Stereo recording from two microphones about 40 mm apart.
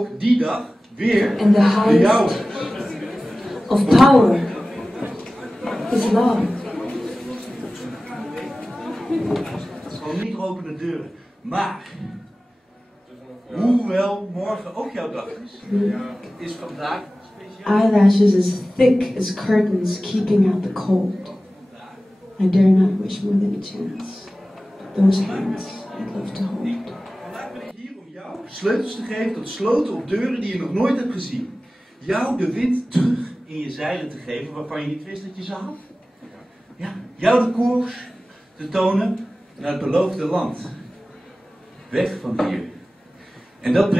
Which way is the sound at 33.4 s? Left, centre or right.
Centre.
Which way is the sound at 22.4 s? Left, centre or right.
Centre.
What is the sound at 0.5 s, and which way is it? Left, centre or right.
A woman's voice, centre.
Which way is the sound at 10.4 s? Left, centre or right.
Centre.